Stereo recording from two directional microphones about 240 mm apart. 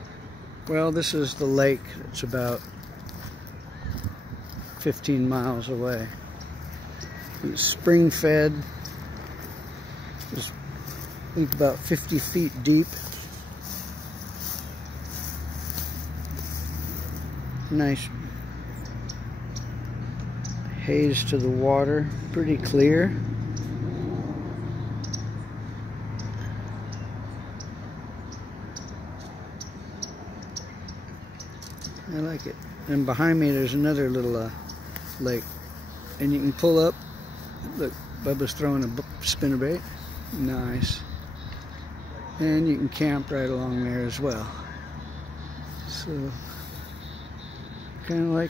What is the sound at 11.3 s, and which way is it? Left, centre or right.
Speech, centre.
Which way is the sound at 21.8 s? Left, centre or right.
Centre.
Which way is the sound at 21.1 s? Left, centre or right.
Right.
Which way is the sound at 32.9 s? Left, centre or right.
Centre.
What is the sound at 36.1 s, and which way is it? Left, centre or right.
Speech, centre.